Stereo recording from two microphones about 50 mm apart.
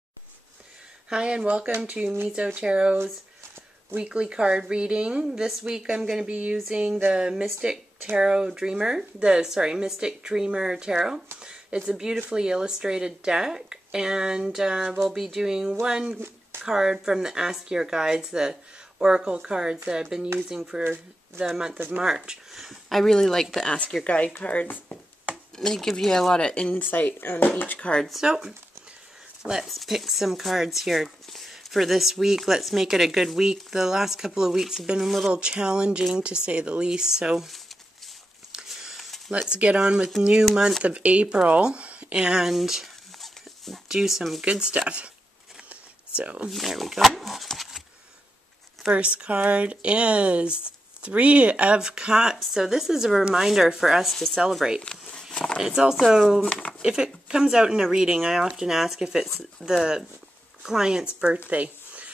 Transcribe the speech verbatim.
Hi and welcome to Mizo Tarot's weekly card reading. This week I'm going to be using the Mystic Tarot Dreamer, the sorry, Mystic Dreamer Tarot. It's a beautifully illustrated deck, and uh, we'll be doing one card from the Ask Your Guides, the Oracle cards that I've been using for the month of March. I really like the Ask Your Guide cards. They give you a lot of insight on each card. So let's pick some cards here for this week. Let's make it a good week. The last couple of weeks have been a little challenging, to say the least, so let's get on with new month of April and do some good stuff. So there we go. First card is Three of Cups. So this is a reminder for us to celebrate. And it's also, if it comes out in a reading, I often ask if it's the client's birthday.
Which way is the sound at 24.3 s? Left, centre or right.
Left.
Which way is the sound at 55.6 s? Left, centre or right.
Centre.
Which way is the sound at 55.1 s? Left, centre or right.
Centre.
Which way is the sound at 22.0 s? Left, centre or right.
Centre.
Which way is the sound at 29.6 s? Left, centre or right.
Centre.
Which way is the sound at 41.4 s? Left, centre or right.
Right.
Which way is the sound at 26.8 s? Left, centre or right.
Left.